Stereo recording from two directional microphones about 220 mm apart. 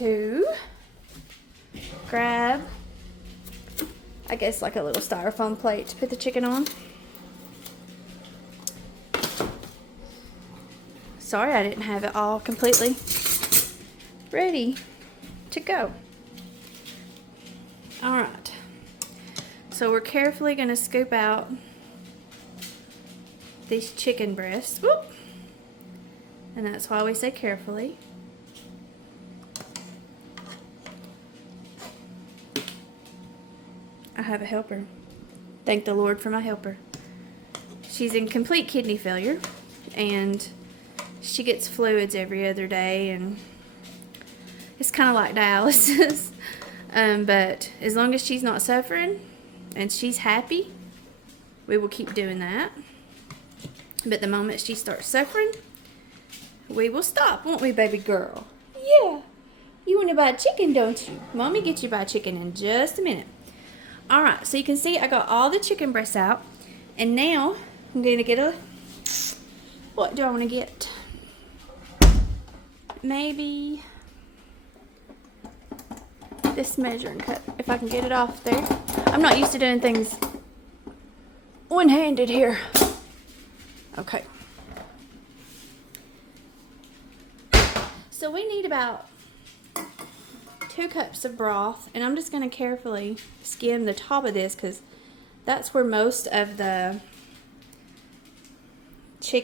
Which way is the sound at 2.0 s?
Centre (ahead or behind).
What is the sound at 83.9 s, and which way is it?
Speech, 20° right (ahead or behind).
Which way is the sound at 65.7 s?
45° right (ahead or behind).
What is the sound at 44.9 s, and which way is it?
A woman's voice, 40° right (ahead or behind).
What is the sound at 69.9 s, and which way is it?
A woman's voice, 25° right (ahead or behind).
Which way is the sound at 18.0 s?
30° right (ahead or behind).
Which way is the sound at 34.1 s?
45° right (ahead or behind).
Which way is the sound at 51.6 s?
45° right (ahead or behind).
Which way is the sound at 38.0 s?
40° right (ahead or behind).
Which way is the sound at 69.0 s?
30° right (ahead or behind).